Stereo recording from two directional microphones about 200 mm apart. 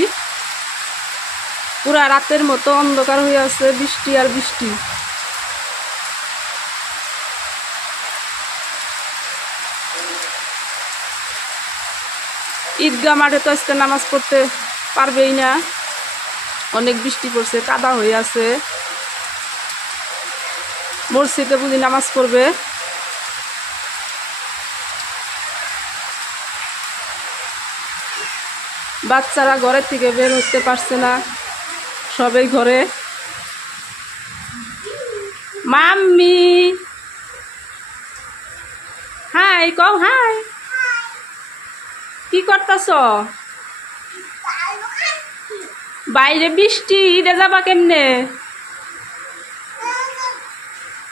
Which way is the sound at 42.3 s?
5° left (ahead or behind).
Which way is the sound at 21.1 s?
5° left (ahead or behind).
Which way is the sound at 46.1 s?
5° left (ahead or behind).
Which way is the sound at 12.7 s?
Centre (ahead or behind).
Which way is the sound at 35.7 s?
Centre (ahead or behind).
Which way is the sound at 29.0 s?
Centre (ahead or behind).